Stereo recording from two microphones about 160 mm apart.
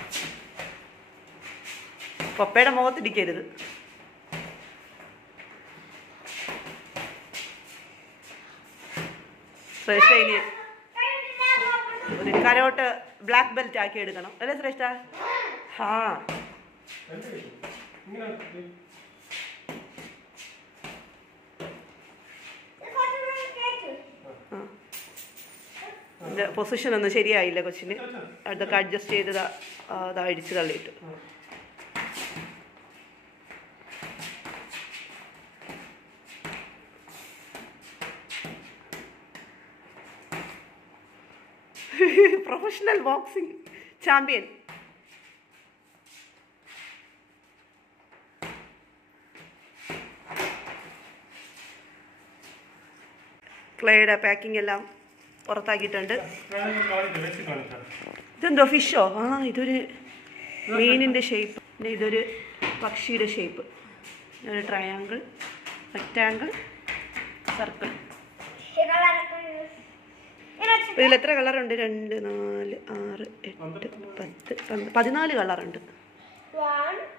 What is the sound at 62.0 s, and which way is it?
Speech, 5° left (ahead or behind).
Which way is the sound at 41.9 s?
Centre (ahead or behind).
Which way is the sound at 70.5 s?
5° right (ahead or behind).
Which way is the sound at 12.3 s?
5° right (ahead or behind).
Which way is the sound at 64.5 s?
5° left (ahead or behind).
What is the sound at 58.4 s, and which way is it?
A man's voice, 15° right (ahead or behind).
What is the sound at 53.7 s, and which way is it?
Speech, 10° right (ahead or behind).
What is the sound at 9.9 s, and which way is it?
A woman's voice, 5° right (ahead or behind).